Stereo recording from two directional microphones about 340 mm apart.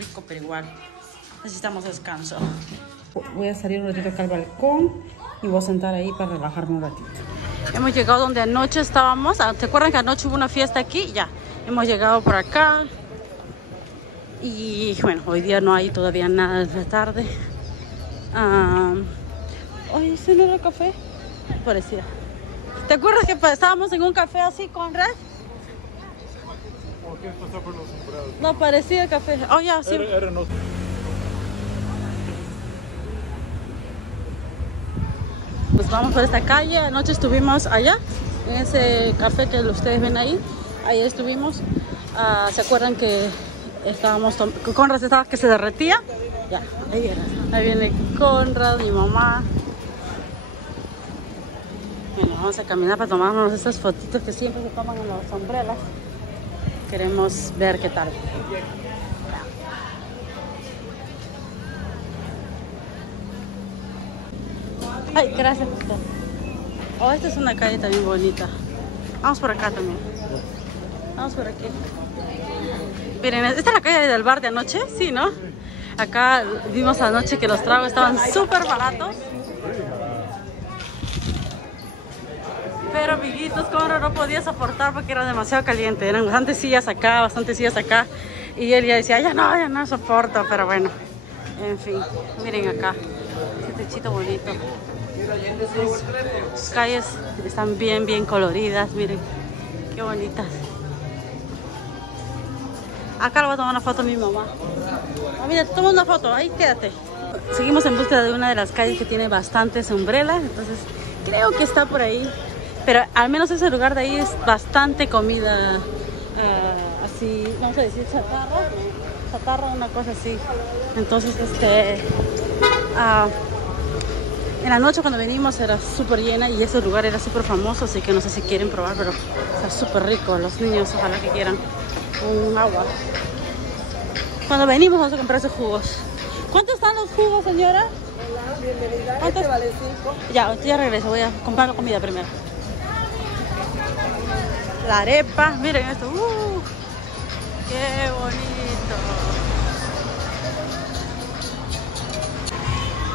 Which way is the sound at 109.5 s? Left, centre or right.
Centre.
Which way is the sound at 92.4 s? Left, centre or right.
Centre.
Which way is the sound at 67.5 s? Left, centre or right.
Centre.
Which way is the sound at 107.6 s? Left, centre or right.
Centre.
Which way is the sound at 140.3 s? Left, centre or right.
Centre.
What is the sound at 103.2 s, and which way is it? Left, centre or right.
Speech, centre.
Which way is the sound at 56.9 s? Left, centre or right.
Centre.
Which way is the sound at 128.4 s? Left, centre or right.
Centre.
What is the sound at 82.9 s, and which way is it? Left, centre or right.
Speech, centre.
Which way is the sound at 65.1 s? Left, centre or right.
Centre.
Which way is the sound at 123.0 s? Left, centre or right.
Centre.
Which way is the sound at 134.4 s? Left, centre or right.
Centre.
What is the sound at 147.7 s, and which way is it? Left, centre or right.
Speech, centre.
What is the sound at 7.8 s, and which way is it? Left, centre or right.
Speech, centre.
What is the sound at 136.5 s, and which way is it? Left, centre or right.
A woman's voice, centre.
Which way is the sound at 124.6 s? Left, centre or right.
Centre.